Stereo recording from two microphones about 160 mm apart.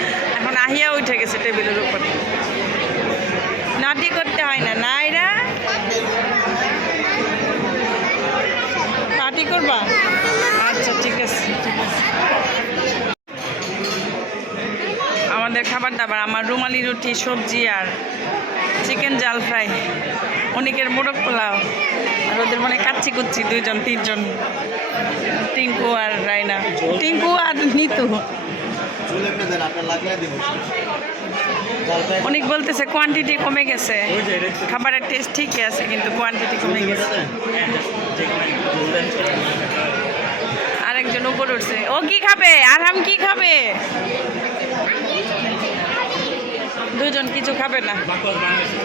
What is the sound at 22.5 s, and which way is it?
A man's voice, 20° left (ahead or behind).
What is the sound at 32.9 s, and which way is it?
Speech, 10° left (ahead or behind).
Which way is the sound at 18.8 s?
5° left (ahead or behind).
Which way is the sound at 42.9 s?
30° left (ahead or behind).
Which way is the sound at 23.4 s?
Centre (ahead or behind).